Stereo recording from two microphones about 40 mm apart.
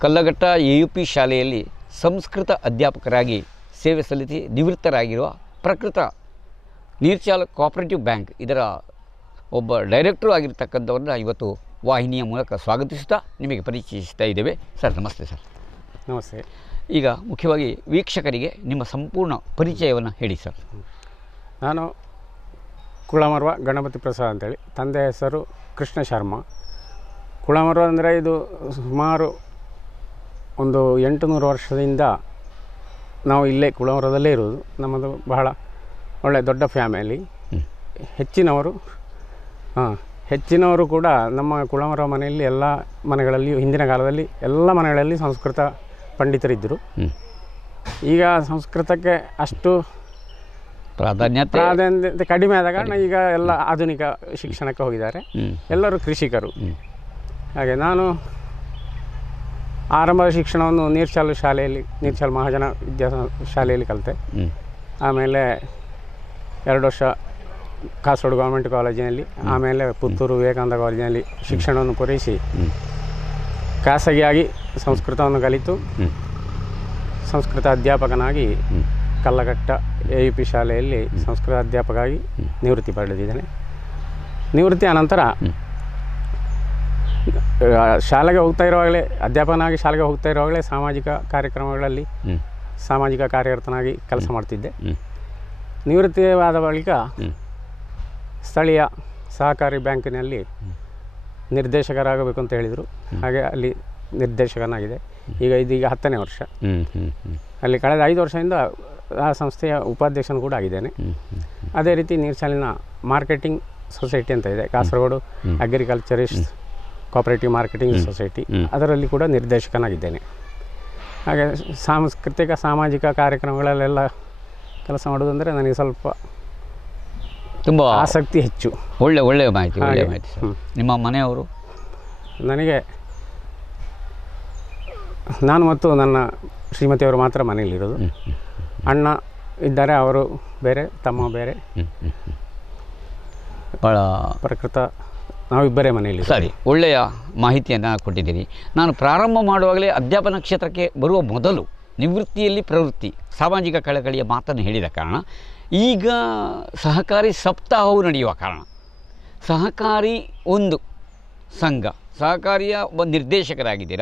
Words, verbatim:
ಕಲ್ಲಘಟ್ಟ A U P ಶಾಲೆಯಲ್ಲಿ ಸಂಸ್ಕೃತ ಅಧ್ಯಾಪಕರಾಗಿ ಸೇವೆ ಸಲ್ಲಿಸಿ ನಿವೃತ್ತರಾಗಿರುವ ಪ್ರಕೃತ ನೀರ್ಚಾಲ್ ಕೋಆಪರೇಟಿವ್ ಬ್ಯಾಂಕ್ ಇದರ ಒಬ್ಬ ಡೈರೆಕ್ಟರು ಆಗಿರ್ತಕ್ಕಂಥವ್ರನ್ನ ಇವತ್ತು ವಾಹಿನಿಯ ಮೂಲಕ ಸ್ವಾಗತಿಸುತ್ತಾ ನಿಮಗೆ ಪರಿಚಯಿಸ್ತಾ ಇದ್ದೇವೆ. ಸರ್ ನಮಸ್ತೆ. ಸರ್ ನಮಸ್ತೆ. ಈಗ ಮುಖ್ಯವಾಗಿ ವೀಕ್ಷಕರಿಗೆ ನಿಮ್ಮ ಸಂಪೂರ್ಣ ಪರಿಚಯವನ್ನು ಹೇಳಿ ಸರ್. ನಾನು ಕುಳಮರ್ವ ಗಣಪತಿ ಪ್ರಸಾದ್ ಅಂತೇಳಿ, ತಂದೆ ಹೆಸರು ಕೃಷ್ಣ ಶರ್ಮಾ. ಕುಳಮರ್ವ ಅಂದರೆ ಇದು ಸುಮಾರು ಒಂದು ಎಂಟುನೂರು ವರ್ಷದಿಂದ ನಾವು ಇಲ್ಲೇ ಕುಳಮರ್ವದಲ್ಲೇ ಇರೋದು. ನಮ್ಮದು ಬಹಳ ಒಳ್ಳೆಯ ದೊಡ್ಡ ಫ್ಯಾಮಿಲಿ. ಹೆಚ್ಚಿನವರು ಹಾಂ ಹೆಚ್ಚಿನವರು ಕೂಡ ನಮ್ಮ ಕುಳಮರ್ವ ಮನೆಯಲ್ಲಿ ಎಲ್ಲ ಮನೆಗಳಲ್ಲಿಯೂ ಹಿಂದಿನ ಕಾಲದಲ್ಲಿ ಎಲ್ಲ ಮನೆಗಳಲ್ಲಿ ಸಂಸ್ಕೃತ ಪಂಡಿತರಿದ್ದರು. ಈಗ ಸಂಸ್ಕೃತಕ್ಕೆ ಅಷ್ಟು ಪ್ರಾಧಾನ್ಯತೆ ಪ್ರಾಧಾನ್ಯತೆ ಕಡಿಮೆ ಆದ ಕಾರಣ ಈಗ ಎಲ್ಲ ಆಧುನಿಕ ಶಿಕ್ಷಣಕ್ಕೆ ಹೋಗಿದ್ದಾರೆ. ಎಲ್ಲರೂ ಕೃಷಿಕರು. ಹಾಗೆ ನಾನು ಆರಂಭದ ಶಿಕ್ಷಣವನ್ನು ನೀರ್ಚಾಲ್ ಶಾಲೆಯಲ್ಲಿ ನೀರ್ಚಾಲ್ ಮಹಾಜನ ವಿದ್ಯಾ ಶಾಲೆಯಲ್ಲಿ ಕಲಿತೆ. ಆಮೇಲೆ ಎರಡು ವರ್ಷ ಕಾಸರಗೋಡು ಗೌರ್ಮೆಂಟ್ ಕಾಲೇಜಿನಲ್ಲಿ, ಆಮೇಲೆ ಪುತ್ತೂರು ವಿವೇಕಾನಂದ ಕಾಲೇಜಿನಲ್ಲಿ ಶಿಕ್ಷಣವನ್ನು ಪೂರೈಸಿ ಖಾಸಗಿಯಾಗಿ ಸಂಸ್ಕೃತವನ್ನು ಕಲಿತು ಸಂಸ್ಕೃತ ಅಧ್ಯಾಪಕನಾಗಿ ಕಲ್ಲಘಟ್ಟ ಎ ಯು ಪಿ ಶಾಲೆಯಲ್ಲಿ ಸಂಸ್ಕೃತ ಅಧ್ಯಾಪಕರಾಗಿ ನಿವೃತ್ತಿ ಪಡೆದಿದ್ದೇನೆ. ನಿವೃತ್ತಿ ಅನಂತರ ಶಾಲೆಗೆ ಹೋಗ್ತಾ ಇರುವಾಗಲೇ ಅಧ್ಯಾಪಕನಾಗಿ ಶಾಲೆಗೆ ಹೋಗ್ತಾ ಇರುವಾಗಲೇ ಸಾಮಾಜಿಕ ಕಾರ್ಯಕ್ರಮಗಳಲ್ಲಿ ಸಾಮಾಜಿಕ ಕಾರ್ಯಕರ್ತನಾಗಿ ಕೆಲಸ ಮಾಡ್ತಿದ್ದೆ. ನಿವೃತ್ತಿಯಾದ ಬಳಿಕ ಸ್ಥಳೀಯ ಸಹಕಾರಿ ಬ್ಯಾಂಕಿನಲ್ಲಿ ನಿರ್ದೇಶಕರಾಗಬೇಕು ಅಂತ ಹೇಳಿದರು. ಹಾಗೆ ಅಲ್ಲಿ ನಿರ್ದೇಶಕನಾಗಿದೆ. ಈಗ ಇದೀಗ ಹತ್ತನೇ ವರ್ಷ. ಅಲ್ಲಿ ಕಳೆದ ಐದು ವರ್ಷದಿಂದ ಆ ಸಂಸ್ಥೆಯ ಉಪಾಧ್ಯಕ್ಷನು ಕೂಡ ಆಗಿದ್ದೇನೆ. ಅದೇ ರೀತಿ ನೀರ್ಚಾಲಿನ ಮಾರ್ಕೆಟಿಂಗ್ ಸೊಸೈಟಿ ಅಂತ ಇದೆ, Kasaragod agriculturist cooperative marketing society, ಅದರಲ್ಲಿ ಕೂಡ ನಿರ್ದೇಶಕನಾಗಿದ್ದೇನೆ. ಹಾಗೆ ಸಾಂಸ್ಕೃತಿಕ ಸಾಮಾಜಿಕ ಕಾರ್ಯಕ್ರಮಗಳಲ್ಲೆಲ್ಲ ಕೆಲಸ ಮಾಡೋದಂದರೆ ನನಗೆ ಸ್ವಲ್ಪ ತುಂಬ ಆಸಕ್ತಿ ಹೆಚ್ಚು. ಒಳ್ಳೆ ಒಳ್ಳೆಯ ಮಾಹಿತಿ ಒಳ್ಳೆಯ ಮಾಹಿತಿ ಸರ್. ನಿಮ್ಮ ಮನೆಯವರು? ನನಗೆ ನಾನು ಮತ್ತು ನನ್ನ ಶ್ರೀಮತಿಯವರು ಮಾತ್ರ ಮನೆಯಲ್ಲಿರೋದು. ಅಣ್ಣ ಇದ್ದಾರೆ, ಅವರು ಬೇರೆ, ತಮ್ಮ ಬೇರೆ. ಭಾಳ ಪ್ರಕೃತ ನಾವಿಬ್ಬರೇ ಮನೆಯಲ್ಲಿ. ಸರಿ, ಒಳ್ಳೆಯ ಮಾಹಿತಿಯನ್ನು ಕೊಟ್ಟಿದ್ದೀನಿ. ನಾನು ಪ್ರಾರಂಭ ಮಾಡುವಾಗಲೇ ಅಧ್ಯಾಪನ ಕ್ಷೇತ್ರಕ್ಕೆ ಬರುವ ಮೊದಲು ನಿವೃತ್ತಿಯಲ್ಲಿ ಪ್ರವೃತ್ತಿ ಸಾಮಾಜಿಕ ಕಳಕಳಿಯ ಮಾತನ್ನು ಹೇಳಿದ ಕಾರಣ, ಈಗ ಸಹಕಾರಿ ಸಪ್ತಾಹವು ನಡೆಯುವ ಕಾರಣ ಸಹಕಾರಿ ಒಂದು ಸಂಘ, ಸಹಕಾರಿಯ ಒಬ್ಬ ನಿರ್ದೇಶಕರಾಗಿದ್ದೀರಾ.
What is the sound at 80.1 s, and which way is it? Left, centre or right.
Speech, centre.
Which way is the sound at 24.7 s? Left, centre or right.
Centre.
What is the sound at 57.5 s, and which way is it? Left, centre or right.
Speech, centre.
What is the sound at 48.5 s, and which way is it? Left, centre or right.
Speech, centre.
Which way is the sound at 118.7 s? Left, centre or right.
Centre.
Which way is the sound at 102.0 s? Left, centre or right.
Left.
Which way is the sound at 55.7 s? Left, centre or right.
Centre.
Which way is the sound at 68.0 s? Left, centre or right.
Centre.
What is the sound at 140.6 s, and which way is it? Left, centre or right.
A man's voice, left.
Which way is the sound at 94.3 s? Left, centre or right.
Centre.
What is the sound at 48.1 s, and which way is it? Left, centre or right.
Speech, left.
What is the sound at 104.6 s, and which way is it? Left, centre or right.
Speech, left.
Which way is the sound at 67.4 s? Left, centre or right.
Centre.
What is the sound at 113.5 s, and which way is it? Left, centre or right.
Speech, centre.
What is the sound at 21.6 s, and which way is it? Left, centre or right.
Speech, centre.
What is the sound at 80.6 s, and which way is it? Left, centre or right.
Speech, left.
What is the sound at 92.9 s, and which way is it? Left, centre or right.
Speech, left.